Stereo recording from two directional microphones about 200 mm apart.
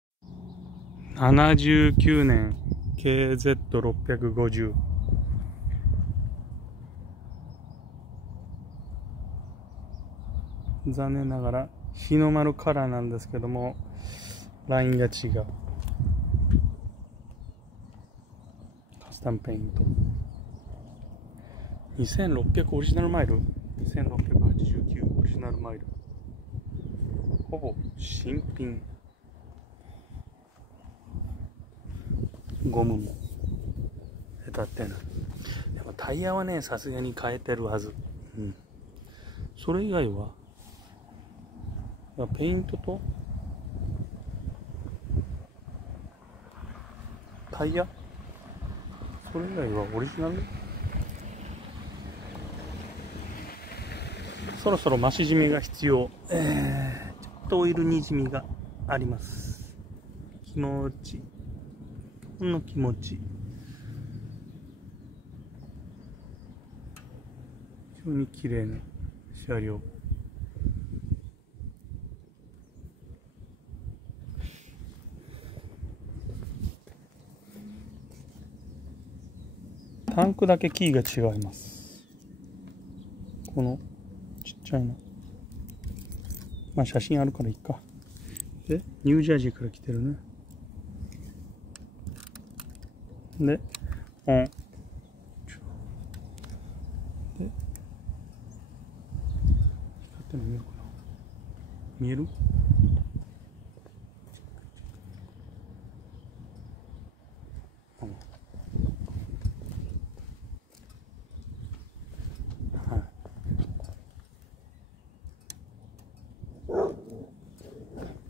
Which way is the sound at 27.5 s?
5° right (ahead or behind).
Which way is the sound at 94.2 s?
10° left (ahead or behind).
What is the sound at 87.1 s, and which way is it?
Speech, 15° left (ahead or behind).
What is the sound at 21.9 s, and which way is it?
Speech, 20° right (ahead or behind).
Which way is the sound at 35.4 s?
20° right (ahead or behind).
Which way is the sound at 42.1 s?
25° right (ahead or behind).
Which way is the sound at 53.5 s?
50° left (ahead or behind).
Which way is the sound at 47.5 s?
15° right (ahead or behind).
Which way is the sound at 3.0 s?
30° right (ahead or behind).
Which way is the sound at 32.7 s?
20° right (ahead or behind).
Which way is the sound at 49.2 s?
40° right (ahead or behind).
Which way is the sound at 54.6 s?
20° right (ahead or behind).